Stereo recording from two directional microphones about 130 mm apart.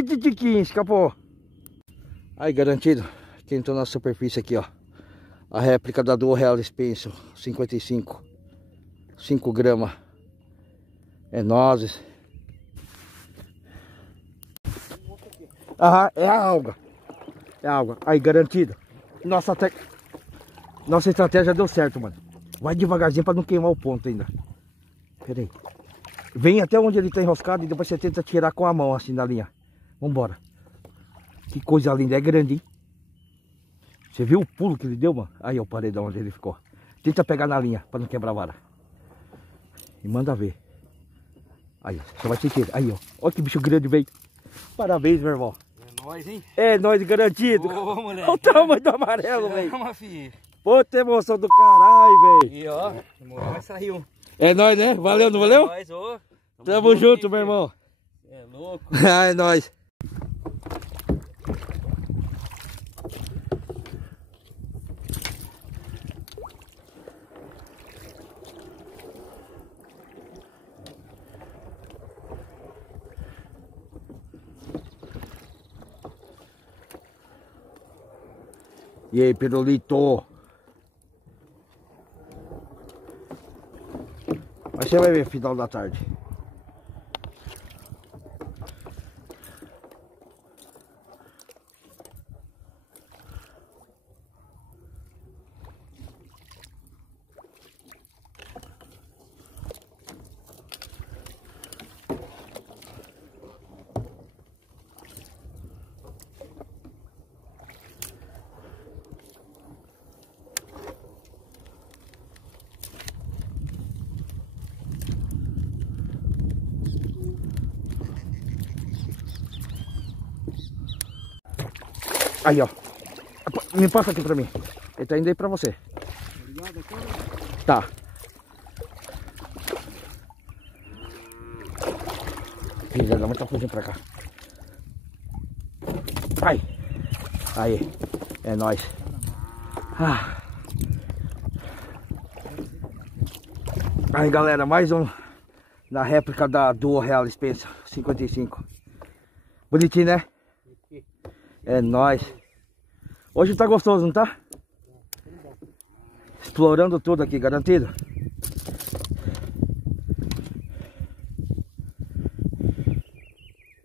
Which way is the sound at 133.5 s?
50° left (ahead or behind).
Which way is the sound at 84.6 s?
10° left (ahead or behind).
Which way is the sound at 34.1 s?
20° left (ahead or behind).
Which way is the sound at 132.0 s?
5° left (ahead or behind).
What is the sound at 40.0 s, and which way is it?
Speech, 15° left (ahead or behind).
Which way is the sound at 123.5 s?
30° left (ahead or behind).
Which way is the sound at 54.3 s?
40° left (ahead or behind).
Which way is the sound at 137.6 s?
15° left (ahead or behind).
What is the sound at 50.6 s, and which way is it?
Speech, 25° left (ahead or behind).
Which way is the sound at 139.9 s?
15° left (ahead or behind).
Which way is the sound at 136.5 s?
15° left (ahead or behind).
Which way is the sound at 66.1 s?
90° left.